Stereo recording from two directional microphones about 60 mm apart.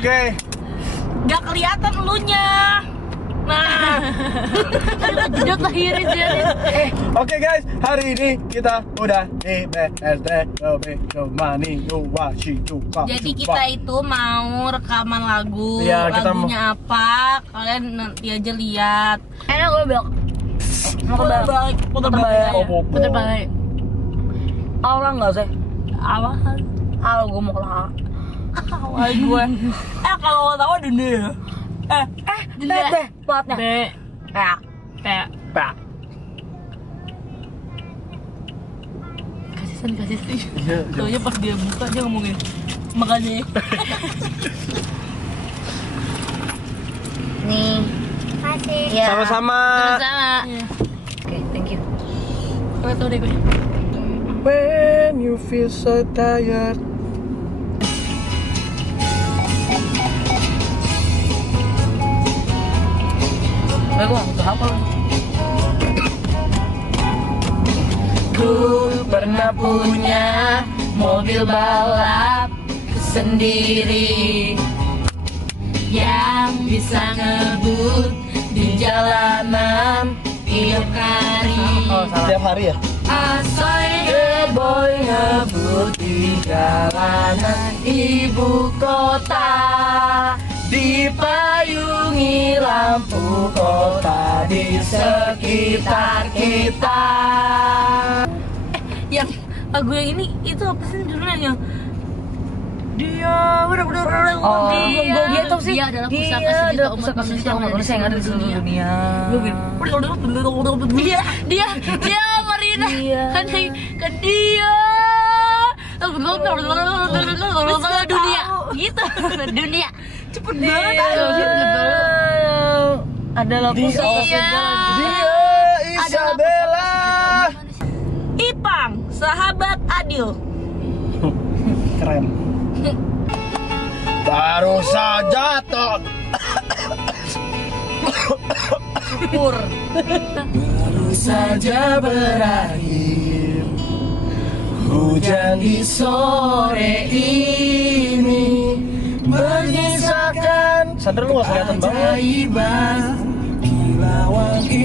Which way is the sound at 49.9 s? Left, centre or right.
Centre.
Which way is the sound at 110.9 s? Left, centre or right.
Centre.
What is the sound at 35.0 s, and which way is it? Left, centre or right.
Speech, centre.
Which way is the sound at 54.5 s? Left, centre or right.
Centre.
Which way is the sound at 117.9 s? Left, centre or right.
Centre.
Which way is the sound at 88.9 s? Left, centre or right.
Right.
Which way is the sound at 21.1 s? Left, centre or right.
Right.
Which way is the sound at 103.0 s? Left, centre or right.
Right.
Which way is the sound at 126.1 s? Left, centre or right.
Centre.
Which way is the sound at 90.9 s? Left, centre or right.
Centre.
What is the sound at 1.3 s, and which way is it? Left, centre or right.
Speech, centre.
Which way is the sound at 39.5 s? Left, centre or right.
Centre.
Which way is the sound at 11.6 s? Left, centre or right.
Left.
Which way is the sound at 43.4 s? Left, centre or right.
Centre.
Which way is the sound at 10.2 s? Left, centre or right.
Right.